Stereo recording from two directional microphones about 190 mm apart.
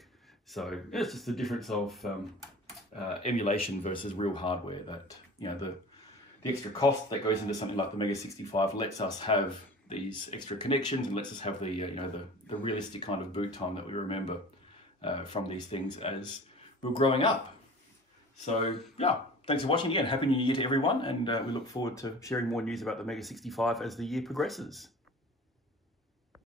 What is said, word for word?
So it's just the difference of um, uh, emulation versus real hardware. That, you know, the the extra cost that goes into something like the Mega sixty-five lets us have these extra connections and lets us have the uh, you know the the realistic kind of boot time that we remember uh, from these things as we're growing up. So yeah, thanks for watching again. Happy New Year to everyone, and uh, we look forward to sharing more news about the Mega sixty-five as the year progresses.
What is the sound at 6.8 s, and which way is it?
Speech, 20° left (ahead or behind).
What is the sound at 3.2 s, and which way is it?
Speech, 35° left (ahead or behind).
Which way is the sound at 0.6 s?
Centre (ahead or behind).